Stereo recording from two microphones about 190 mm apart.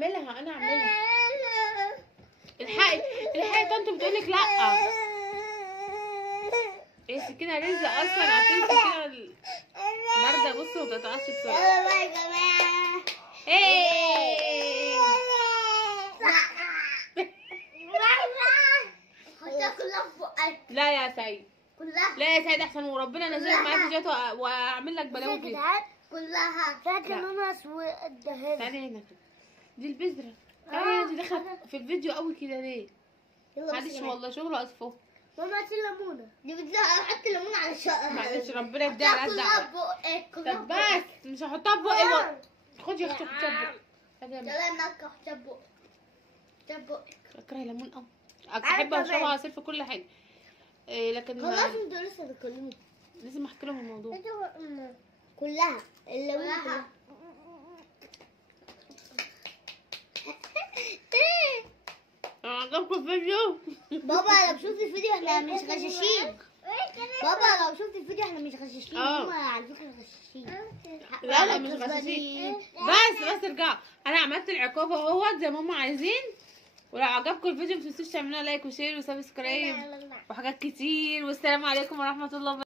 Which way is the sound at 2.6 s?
Centre (ahead or behind).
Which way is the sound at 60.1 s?
30° left (ahead or behind).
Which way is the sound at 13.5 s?
Centre (ahead or behind).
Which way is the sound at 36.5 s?
35° left (ahead or behind).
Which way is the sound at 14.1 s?
Centre (ahead or behind).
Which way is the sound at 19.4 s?
20° left (ahead or behind).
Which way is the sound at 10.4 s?
5° right (ahead or behind).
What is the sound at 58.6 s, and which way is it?
Bathtub, 20° left (ahead or behind).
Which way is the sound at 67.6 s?
30° left (ahead or behind).